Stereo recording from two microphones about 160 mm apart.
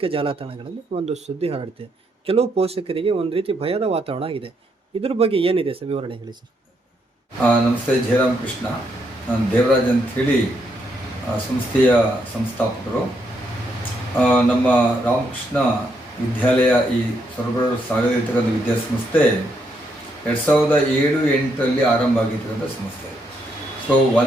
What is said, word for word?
ಸಾಮಾಜಿಕ ಜಾಲತಾಣಗಳಲ್ಲಿ ಒಂದು ಸುದ್ದಿ ಹರಡುತ್ತೆ. ಕೆಲವು ಪೋಷಕರಿಗೆ ಒಂದು ರೀತಿ ಭಯದ ವಾತಾವರಣ ಆಗಿದೆ. ಇದ್ರ ಬಗ್ಗೆ ಏನಿದೆ ಸರ್, ವಿವರಣೆ ಹೇಳಿ ಸರ್. ನಮಸ್ತೆ, ಜಯರಾಮ್ ಕೃಷ್ಣ. ನಾನು ದೇವರಾಜ್ ಅಂತ ಹೇಳಿ ಸಂಸ್ಥೆಯ ಸಂಸ್ಥಾಪಕರು. ನಮ್ಮ ರಾಮಕೃಷ್ಣ ವಿದ್ಯಾಲಯ, ಈ ಸೊರಬ ಸಾಗರತಕ್ಕಂಥ ವಿದ್ಯಾಸಂಸ್ಥೆ ಎರಡು ಸಾವಿರದ ಏಳು ಎಂಟರಲ್ಲಿ ಆರಂಭ ಆಗಿರ್ತಕ್ಕಂಥ ಸಂಸ್ಥೆ. ಸೊ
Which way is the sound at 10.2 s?
10° left (ahead or behind).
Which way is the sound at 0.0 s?
35° right (ahead or behind).